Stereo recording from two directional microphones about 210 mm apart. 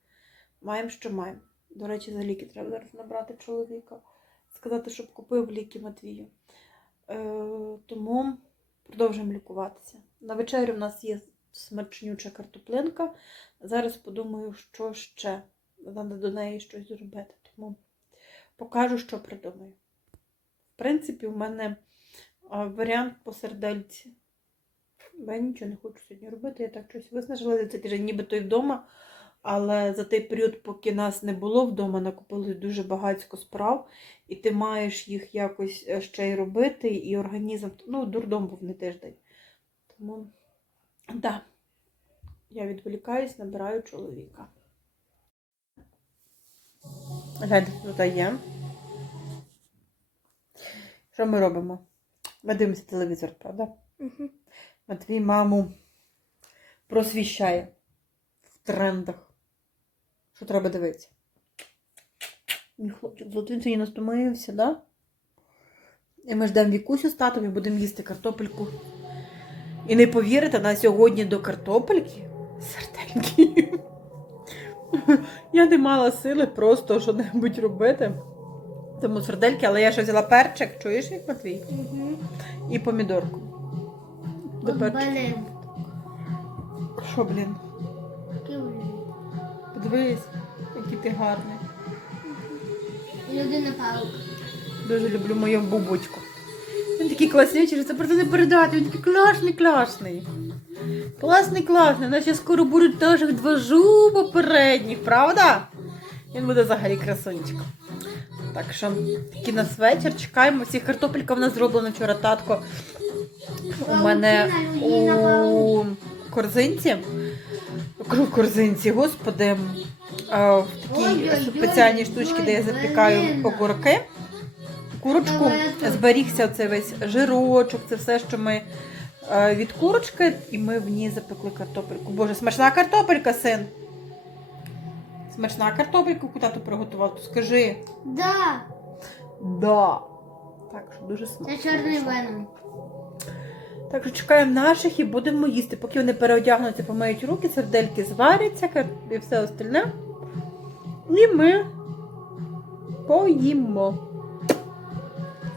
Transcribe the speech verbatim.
Маємо, що маємо. До речі, за ліки треба зараз набрати чоловіка. Сказати, щоб купив ліки Матвію. Е, тому продовжуємо лікуватися. На вечерю в нас є смачнюча картоплинка. Зараз подумаю, що ще. Треба до неї щось зробити. Тому покажу, що придумаю. В принципі, у мене варіант по сердельці. Бо я нічого не хочу сьогодні робити. Я так щось виснажила за цей тиждень, нібито й вдома. Але за той період, поки нас не було вдома, накопилось дуже багатько справ. І ти маєш їх якось ще й робити. І організм, ну, дурдом був не тиждень. Тому, так, да, я відволікаюсь, набираю чоловіка. Гляньте, тут є. Що ми робимо? Ми дивимося телевізор, правда? Угу. Матвій маму просвіщає в трендах. Що треба дивитися? Мій хлопчик золотинця не настомився, да? І ми ждемо Вікусю з татом і будемо їсти картопельку. І не повірите, на сьогодні до картопельки сердельки. Я не мала сили просто що-небудь робити. Тому сердельки, але я ще взяла перчик, чуєш, як Матвій? Угу. І помідорку. До перчик. Що, блін? Подивись, який ти гарний. Людина паук. Дуже люблю мою бубочку. Він такий класний, що це просто не передати. Він такий класний, класний. Класний, класний. У нас ще скоро будуть теж два зуби передніх, правда? Він буде взагалі красунчиком. Так що, такий нас вечір. Чекаємо. Всі картопелька в нас зроблена вчора, татко. У мене у корзинці. Кажу, в корзинці, господи. В такій спеціальній штучці, де я запікаю огірки. Курочку, зберігся оцей весь жирочок, це все, що ми від курочки, і ми в ній запекли картопельку. Боже, смачна картопелька, син? Смачна картопелька, куди ти приготував? Скажи. Да. Да. Так, що дуже смачно. Це чорний веном. Так що чекаємо наших і будемо їсти. Поки вони переодягнуться, помиють руки, сердельки зваряться і все остальне. І ми поїмо.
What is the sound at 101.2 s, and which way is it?
A woman's voice, centre (ahead or behind).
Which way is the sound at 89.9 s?
50° left (ahead or behind).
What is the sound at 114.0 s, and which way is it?
A woman's voice, centre (ahead or behind).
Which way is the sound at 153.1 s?
Centre (ahead or behind).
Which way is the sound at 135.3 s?
50° left (ahead or behind).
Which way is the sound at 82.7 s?
5° left (ahead or behind).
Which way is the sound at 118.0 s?
Centre (ahead or behind).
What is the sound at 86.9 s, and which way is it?
A woman's voice, 30° left (ahead or behind).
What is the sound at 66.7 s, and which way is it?
Speech, 15° left (ahead or behind).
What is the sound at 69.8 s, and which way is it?
Speech, centre (ahead or behind).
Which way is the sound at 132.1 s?
Centre (ahead or behind).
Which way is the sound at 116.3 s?
Centre (ahead or behind).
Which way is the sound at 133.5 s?
Centre (ahead or behind).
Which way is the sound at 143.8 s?
10° left (ahead or behind).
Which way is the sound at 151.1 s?
5° left (ahead or behind).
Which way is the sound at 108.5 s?
5° right (ahead or behind).